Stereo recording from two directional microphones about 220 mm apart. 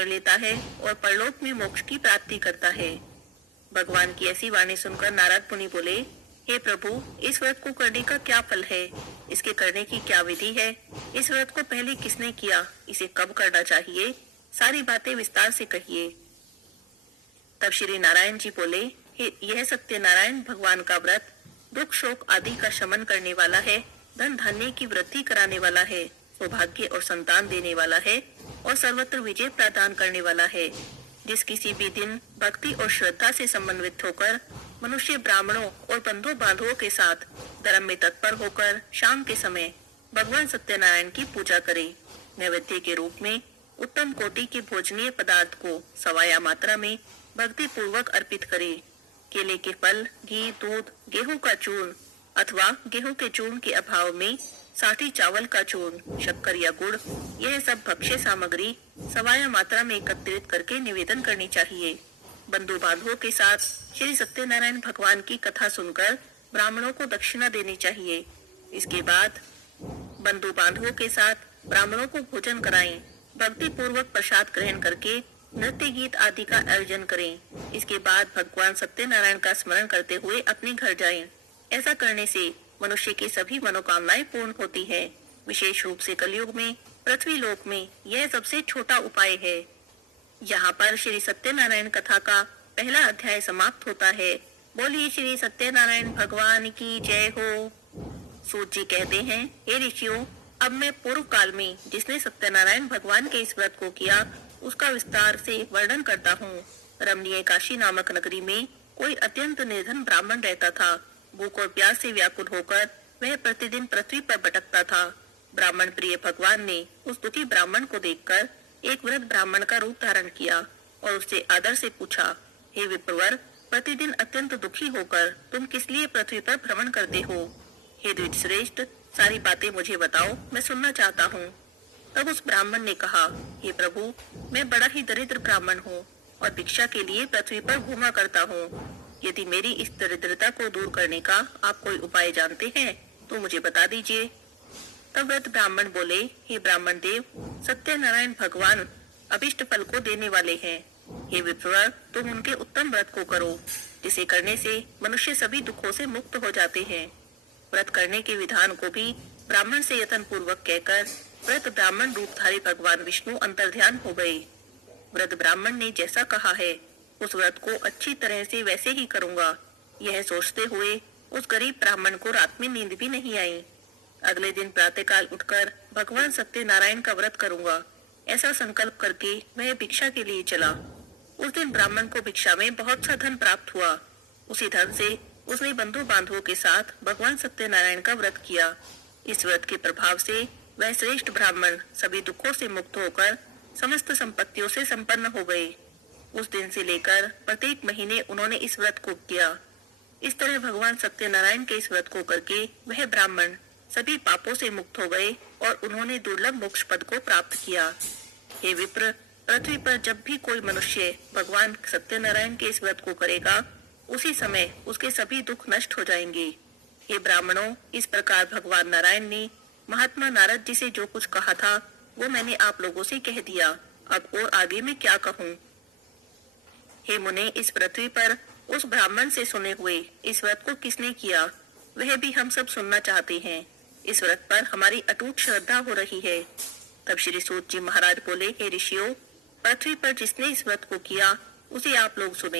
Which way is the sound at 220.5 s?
50° right (ahead or behind).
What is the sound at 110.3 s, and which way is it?
A man's voice, 50° right (ahead or behind).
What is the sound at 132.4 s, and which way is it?
Speech, 50° right (ahead or behind).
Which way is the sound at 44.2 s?
50° right (ahead or behind).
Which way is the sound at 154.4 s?
50° right (ahead or behind).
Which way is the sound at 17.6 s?
50° right (ahead or behind).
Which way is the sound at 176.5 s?
50° right (ahead or behind).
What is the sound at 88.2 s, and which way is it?
Speech, 50° right (ahead or behind).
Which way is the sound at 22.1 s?
50° right (ahead or behind).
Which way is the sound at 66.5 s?
50° right (ahead or behind).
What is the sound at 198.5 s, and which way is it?
A man's voice, 50° right (ahead or behind).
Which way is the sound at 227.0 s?
50° right (ahead or behind).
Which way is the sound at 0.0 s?
50° right (ahead or behind).